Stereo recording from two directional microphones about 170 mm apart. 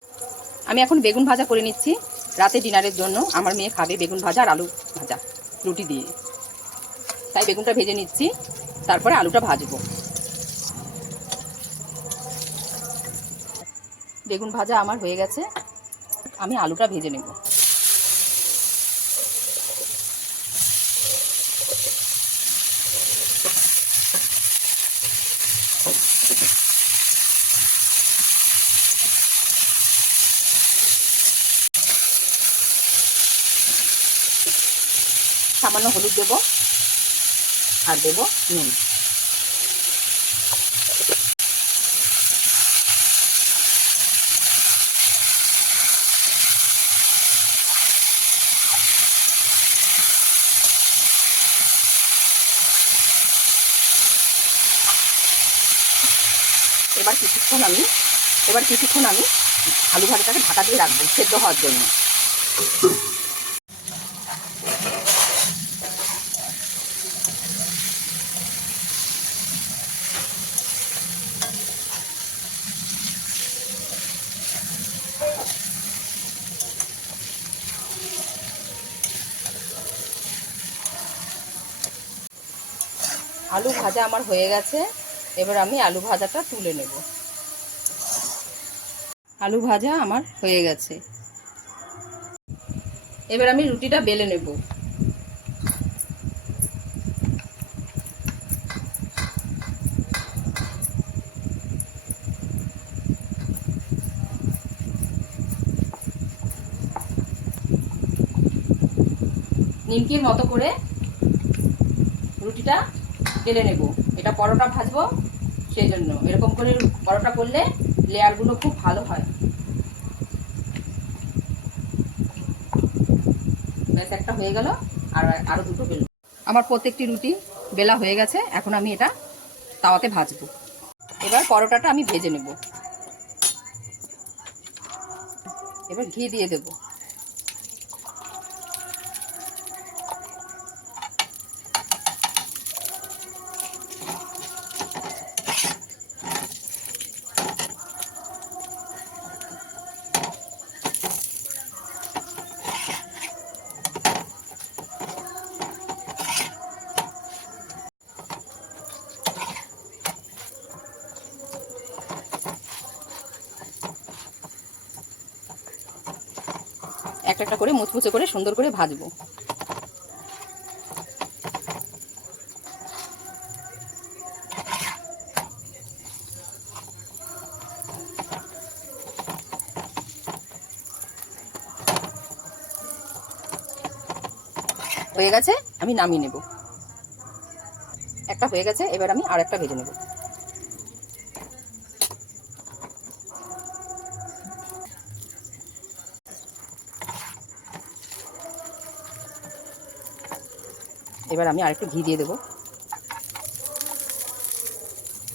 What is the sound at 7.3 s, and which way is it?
A woman's voice, 20° right (ahead or behind).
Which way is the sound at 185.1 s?
15° left (ahead or behind).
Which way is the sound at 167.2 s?
35° left (ahead or behind).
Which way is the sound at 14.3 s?
15° right (ahead or behind).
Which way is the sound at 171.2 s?
5° right (ahead or behind).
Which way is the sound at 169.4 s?
Centre (ahead or behind).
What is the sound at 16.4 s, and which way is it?
Speech, 35° right (ahead or behind).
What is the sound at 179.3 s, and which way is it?
Clip-clop, centre (ahead or behind).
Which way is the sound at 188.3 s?
15° right (ahead or behind).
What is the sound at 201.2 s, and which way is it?
Speech, 25° left (ahead or behind).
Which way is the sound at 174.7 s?
Centre (ahead or behind).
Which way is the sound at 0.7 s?
Centre (ahead or behind).